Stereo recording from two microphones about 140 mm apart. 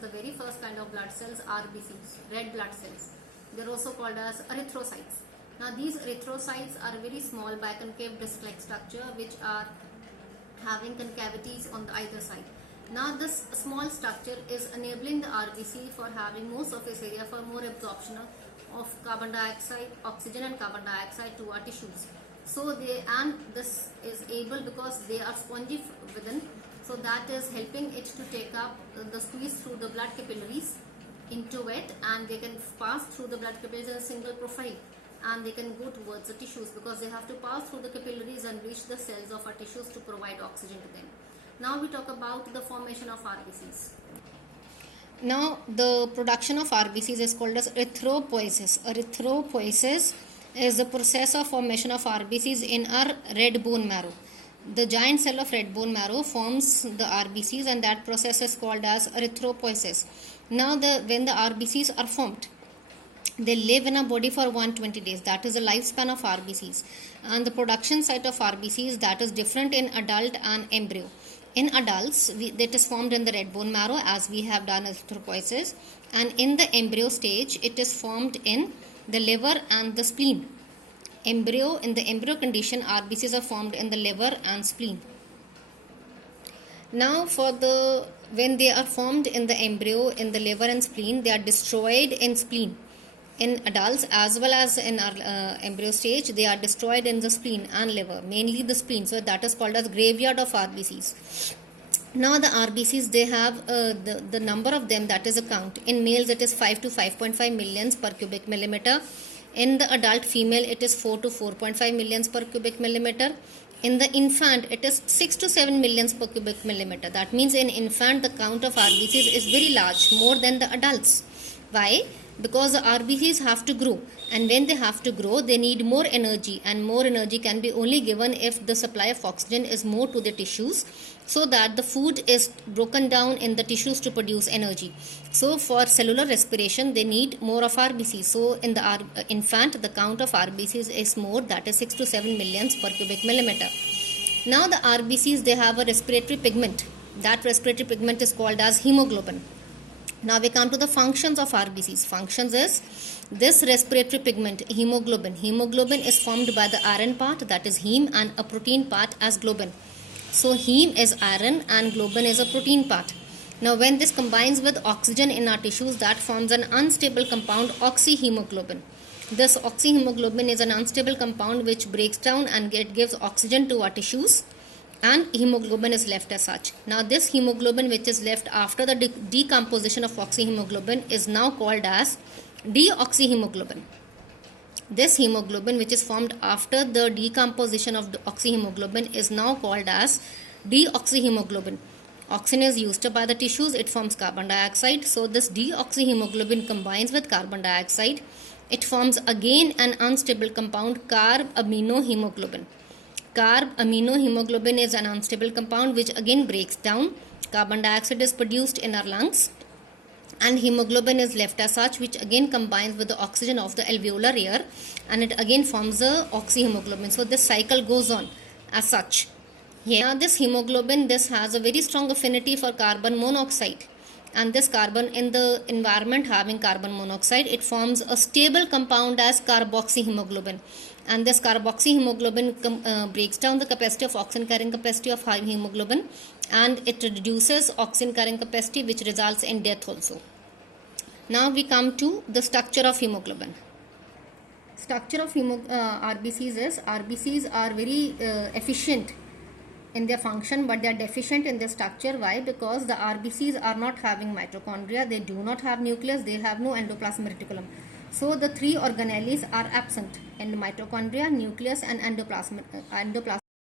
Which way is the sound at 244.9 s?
60° right (ahead or behind).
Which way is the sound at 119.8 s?
60° right (ahead or behind).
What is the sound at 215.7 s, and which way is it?
A woman's voice, 60° right (ahead or behind).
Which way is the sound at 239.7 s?
50° right (ahead or behind).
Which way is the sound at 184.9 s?
65° right (ahead or behind).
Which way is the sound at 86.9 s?
60° right (ahead or behind).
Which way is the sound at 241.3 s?
55° right (ahead or behind).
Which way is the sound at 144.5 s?
55° right (ahead or behind).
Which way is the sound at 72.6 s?
55° right (ahead or behind).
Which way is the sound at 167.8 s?
65° right (ahead or behind).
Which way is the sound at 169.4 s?
60° right (ahead or behind).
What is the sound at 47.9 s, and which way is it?
A woman's voice, 50° right (ahead or behind).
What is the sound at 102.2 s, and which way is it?
A woman's voice, 60° right (ahead or behind).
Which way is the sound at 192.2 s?
60° right (ahead or behind).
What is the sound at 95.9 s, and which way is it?
A woman's voice, 60° right (ahead or behind).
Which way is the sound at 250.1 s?
60° right (ahead or behind).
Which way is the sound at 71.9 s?
55° right (ahead or behind).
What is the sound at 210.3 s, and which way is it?
Speech, 60° right (ahead or behind).